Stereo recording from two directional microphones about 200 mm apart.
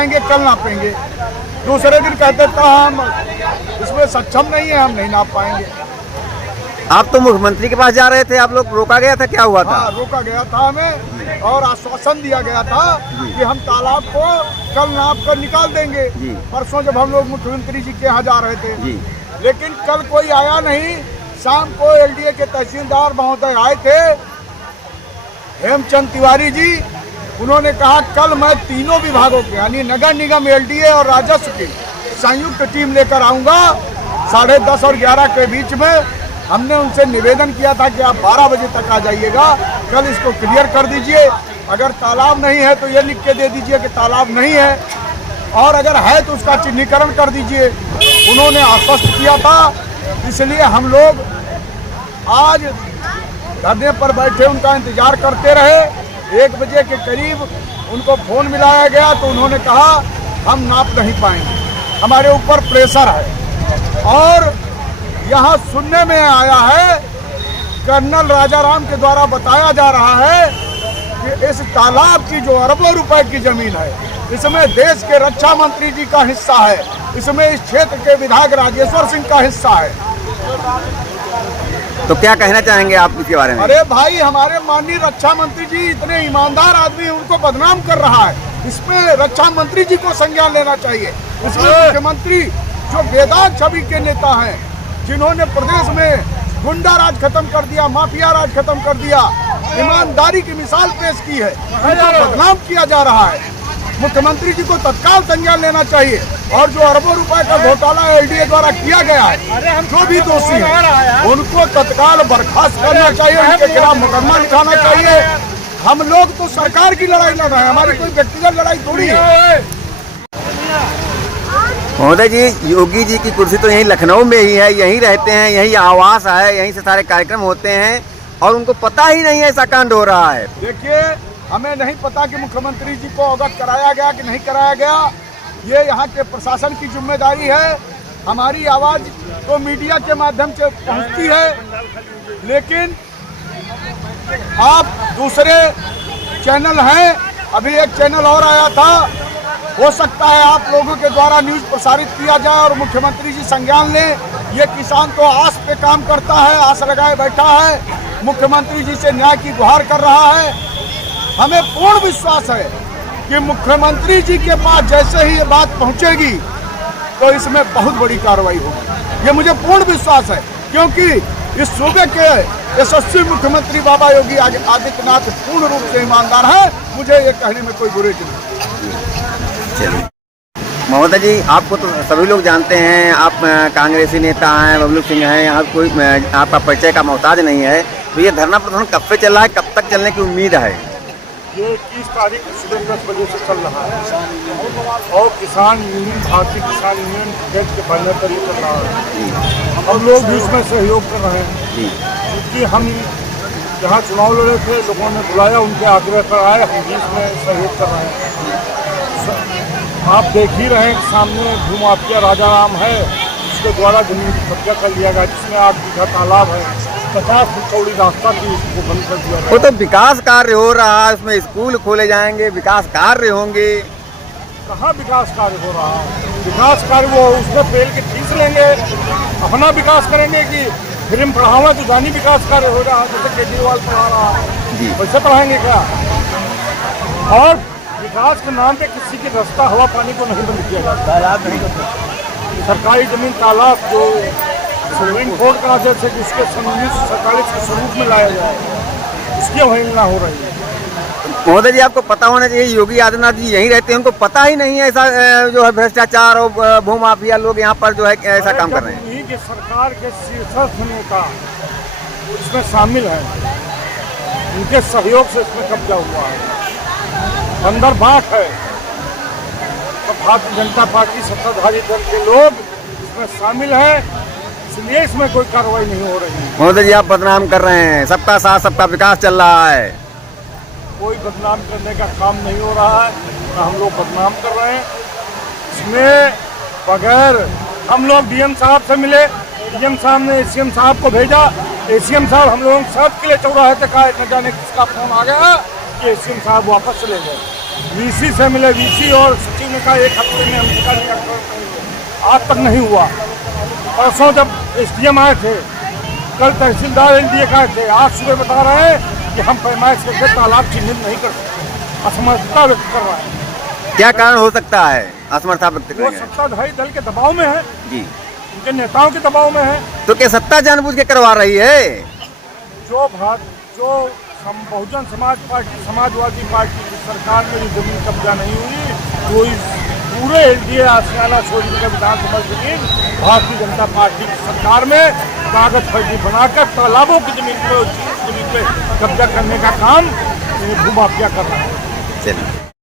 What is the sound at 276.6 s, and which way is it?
A man's voice, 5° left (ahead or behind).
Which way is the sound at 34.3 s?
35° left (ahead or behind).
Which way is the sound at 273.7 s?
35° left (ahead or behind).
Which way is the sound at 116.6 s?
40° left (ahead or behind).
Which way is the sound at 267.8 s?
30° left (ahead or behind).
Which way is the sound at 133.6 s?
35° left (ahead or behind).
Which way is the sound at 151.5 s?
30° left (ahead or behind).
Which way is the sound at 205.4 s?
25° left (ahead or behind).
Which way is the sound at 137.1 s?
35° left (ahead or behind).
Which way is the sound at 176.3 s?
35° left (ahead or behind).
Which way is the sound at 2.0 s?
40° left (ahead or behind).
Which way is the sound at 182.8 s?
10° left (ahead or behind).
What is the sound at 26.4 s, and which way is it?
Speech, 35° left (ahead or behind).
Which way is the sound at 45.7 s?
35° left (ahead or behind).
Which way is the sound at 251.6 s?
10° left (ahead or behind).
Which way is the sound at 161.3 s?
35° left (ahead or behind).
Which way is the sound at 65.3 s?
30° left (ahead or behind).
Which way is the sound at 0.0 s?
40° left (ahead or behind).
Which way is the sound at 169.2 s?
35° left (ahead or behind).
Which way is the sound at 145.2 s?
35° left (ahead or behind).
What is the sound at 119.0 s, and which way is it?
Speech, 60° left (ahead or behind).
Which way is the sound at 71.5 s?
35° left (ahead or behind).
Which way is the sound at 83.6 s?
35° left (ahead or behind).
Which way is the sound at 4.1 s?
35° left (ahead or behind).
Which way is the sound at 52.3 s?
35° left (ahead or behind).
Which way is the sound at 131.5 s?
30° left (ahead or behind).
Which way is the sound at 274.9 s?
30° left (ahead or behind).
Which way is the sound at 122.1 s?
15° left (ahead or behind).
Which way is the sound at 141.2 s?
30° left (ahead or behind).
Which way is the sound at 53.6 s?
30° left (ahead or behind).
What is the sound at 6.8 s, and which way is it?
A man's voice, 5° left (ahead or behind).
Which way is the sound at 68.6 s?
35° left (ahead or behind).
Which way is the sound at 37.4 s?
35° left (ahead or behind).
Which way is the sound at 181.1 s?
10° left (ahead or behind).